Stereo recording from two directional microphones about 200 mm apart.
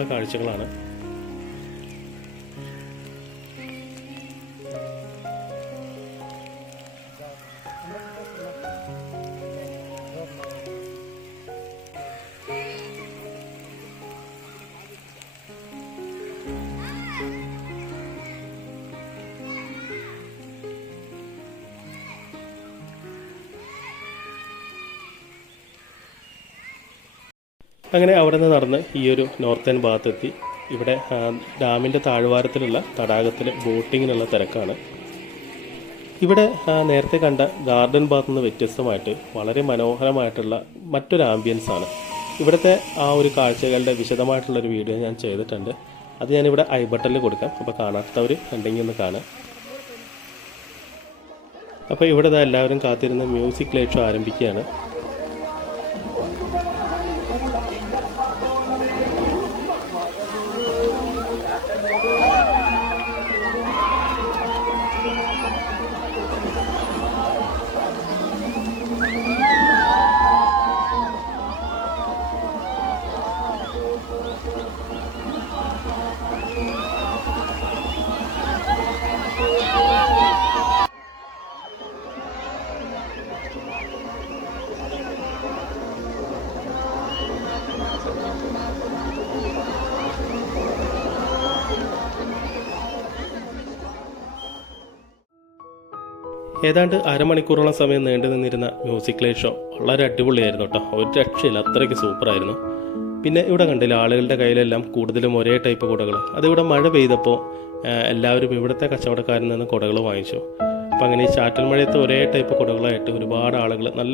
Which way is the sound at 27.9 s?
40° left (ahead or behind).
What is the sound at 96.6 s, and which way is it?
Speech, 50° left (ahead or behind).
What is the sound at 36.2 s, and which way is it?
A man's voice, 35° left (ahead or behind).